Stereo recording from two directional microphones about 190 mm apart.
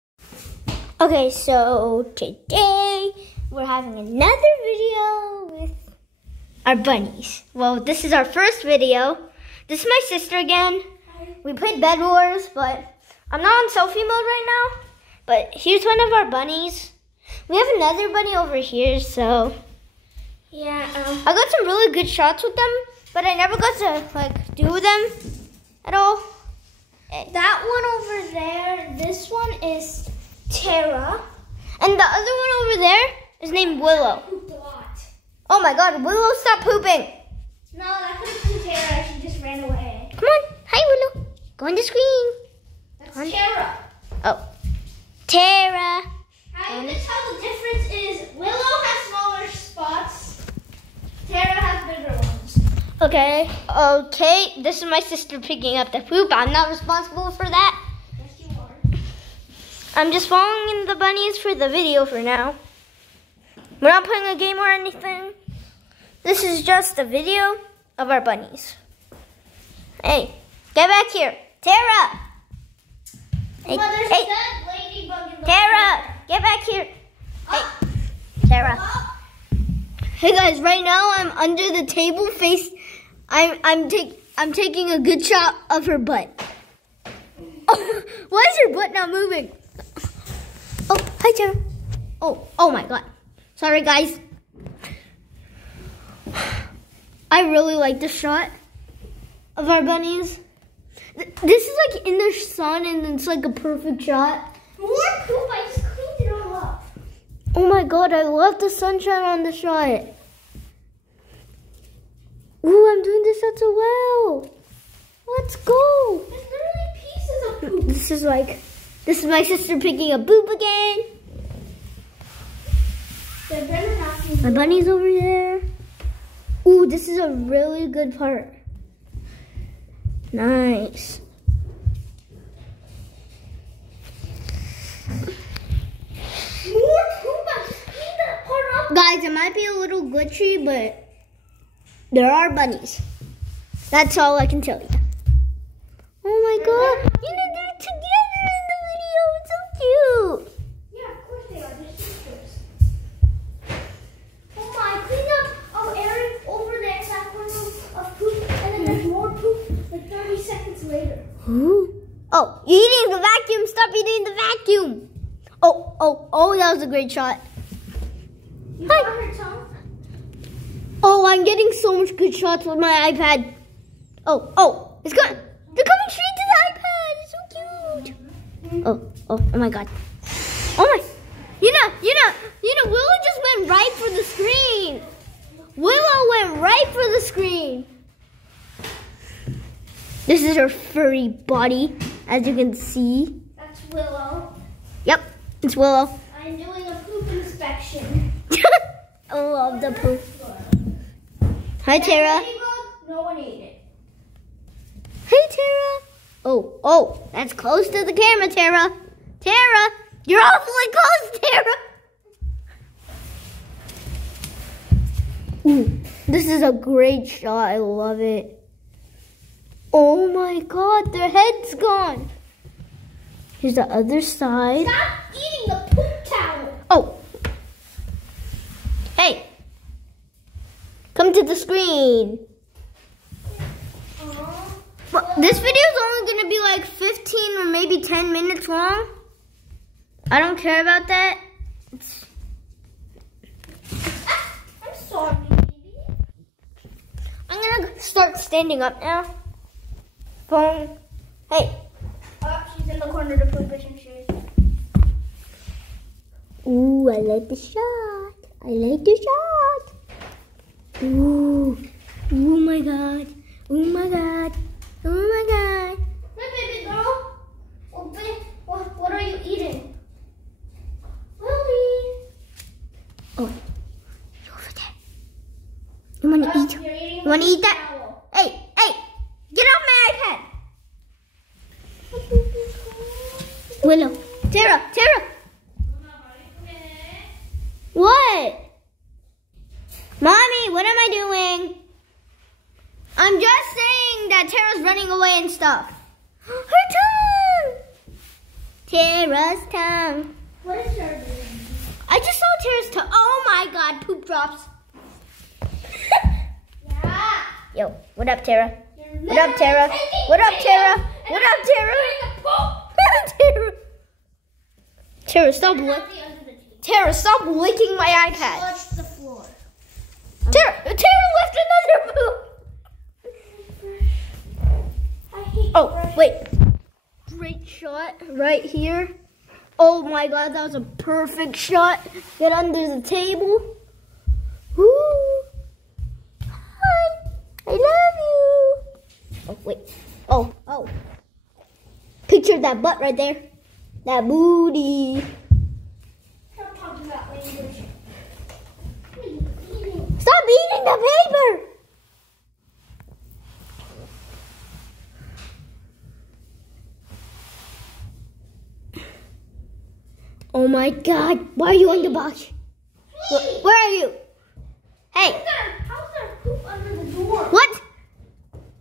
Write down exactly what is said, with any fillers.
Okay, so today we're having another video with our bunnies. Well, this is our first video. This is my sister again. We played Bed Wars, but I'm not on selfie mode right now. But here's one of our bunnies. We have another bunny over here, so yeah. Um, I got some really good shots with them, but I never got to like do them at all. That one over there, this one is Tara. And the other one over there is named Willow. Oh my god, Willow, stop pooping. No, that could have been Tara. She just ran away. Come on. Hi, Willow. Go on the screen. That's on. Tara. Oh. Tara. How you can tell the difference is Willow has smaller spots. Tara has bigger ones. Okay. Okay. This is my sister picking up the poop. I'm not responsible for that. I'm just following the bunnies for the video for now. We're not playing a game or anything. This is just a video of our bunnies. Hey, get back here. Tara! Hey, well, there's hey. a dead ladybug in the Tara, water. Get back here. Oh. Hey, Tara. Oh. Hey guys, right now I'm under the table face. I'm I'm take I'm taking a good shot of her butt. Oh, why is her butt not moving? Oh, hi, Tara. Oh, oh my god. Sorry, guys. I really like this shot of our bunnies. This is like in the sun and it's like a perfect shot. More poop, I just cleaned it all up. Oh my god, I love the sunshine on the shot. Ooh, I'm doing this shot so well. Let's go. There's literally pieces of poop. This is like... This is my sister picking up poop again. My bunny's over there. Ooh, this is a really good part. Nice. More poop. I just cleaned that part up. Guys, it might be a little glitchy, but there are bunnies. That's all I can tell you. Oh my god. You know, they're together. Cute. Yeah, of course they are. They're sisters. Oh my, clean up. Oh, Eric, over there, that corner of poop, and then there's more poop like thirty seconds later. Ooh. Oh, you're eating the vacuum. Stop eating the vacuum. Oh, oh, oh, that was a great shot. You Hi. got her tongue? Oh, I'm getting so much good shots with my iPad. Oh, oh, it's good. They're coming straight to the iPad. It's so cute. Oh, oh, oh my god. Oh my, you know, you know, you know, Willow just went right for the screen. Willow went right for the screen. This is her furry body, as you can see. That's Willow. Yep, it's Willow. I'm doing a poop inspection. I love the poop. Hi, Tara. No one ate it. Hey, Tara. Oh, oh, that's close to the camera, Tara. Tara, you're awfully close, Tara. Ooh, this is a great shot. I love it. Oh my God, their head's gone. Here's the other side. Stop eating the poop towel. Oh. Hey. Come to the screen. Well, this video is only going to be like fifteen or maybe ten minutes long. I don't care about that. It's... Ah, I'm sorry, baby. I'm going to start standing up now. Phone. Hey. Oh, she's in the corner to poop, isn't she? Ooh, I like the shot. I like the shot. Ooh. Oh my God. Oh my God. Oh my God. Hey, baby girl. What, what are you eating? Lily. Oh. You're over there. You want to uh, eat? You want to eat that? Towel. Hey, hey. Get off my iPad. Willow. Tara, Tara. What? Mommy, what am I doing? I'm just saying that Tara's running away and stuff. Her tongue! Tara's tongue. What is her doing? I just saw Tara's tongue. Oh my God, poop drops. Yeah. Yo, what up, Tara? What up, Tara? What up, Tara? What up, Tara? Tara. Tara, stop licking. Tara, stop licking my iPad. Touch the floor. Tara, Tara left another poop. I hate oh, brush. Wait. Great shot right here. Oh my God, that was a perfect shot. Get under the table. Woo. Hi. I love you. Oh, wait. Oh, oh. Picture that butt right there. That booty. Stop talking about language. Stop eating the paper. Oh my God, why are you on the box? Where, where are you? Hey. How's there poop under the door? What?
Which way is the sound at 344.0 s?
15° right (ahead or behind).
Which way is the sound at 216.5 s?
10° left (ahead or behind).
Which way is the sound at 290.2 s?
10° right (ahead or behind).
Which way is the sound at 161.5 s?
5° left (ahead or behind).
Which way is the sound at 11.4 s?
15° right (ahead or behind).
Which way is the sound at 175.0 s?
Centre (ahead or behind).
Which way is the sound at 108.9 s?
10° right (ahead or behind).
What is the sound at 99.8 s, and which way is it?
A woman's voice, 10° right (ahead or behind).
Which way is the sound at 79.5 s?
5° right (ahead or behind).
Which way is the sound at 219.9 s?
10° left (ahead or behind).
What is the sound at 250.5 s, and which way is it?
A woman's voice, 10° right (ahead or behind).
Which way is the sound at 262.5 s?
30° right (ahead or behind).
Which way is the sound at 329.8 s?
5° right (ahead or behind).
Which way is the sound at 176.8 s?
25° right (ahead or behind).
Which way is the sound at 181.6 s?
10° right (ahead or behind).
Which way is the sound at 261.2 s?
15° right (ahead or behind).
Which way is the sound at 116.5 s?
50° right (ahead or behind).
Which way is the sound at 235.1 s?
10° right (ahead or behind).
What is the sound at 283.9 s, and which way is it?
A child's voice, 25° right (ahead or behind).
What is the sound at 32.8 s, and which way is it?
A woman's voice, 10° right (ahead or behind).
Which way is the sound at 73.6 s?
15° right (ahead or behind).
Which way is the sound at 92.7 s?
45° left (ahead or behind).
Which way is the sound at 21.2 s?
20° right (ahead or behind).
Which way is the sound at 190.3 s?
5° right (ahead or behind).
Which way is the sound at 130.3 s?
10° right (ahead or behind).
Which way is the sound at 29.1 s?
30° right (ahead or behind).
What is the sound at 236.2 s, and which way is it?
A woman's voice, 25° right (ahead or behind).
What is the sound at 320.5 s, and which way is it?
Speech, 10° left (ahead or behind).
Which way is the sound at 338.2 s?
5° right (ahead or behind).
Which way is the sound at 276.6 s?
20° right (ahead or behind).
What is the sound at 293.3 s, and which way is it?
Speech, 40° right (ahead or behind).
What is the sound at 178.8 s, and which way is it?
A woman's voice, 5° right (ahead or behind).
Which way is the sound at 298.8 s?
30° right (ahead or behind).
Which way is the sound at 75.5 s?
5° right (ahead or behind).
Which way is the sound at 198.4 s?
5° right (ahead or behind).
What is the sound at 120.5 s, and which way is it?
Child singing, 25° right (ahead or behind).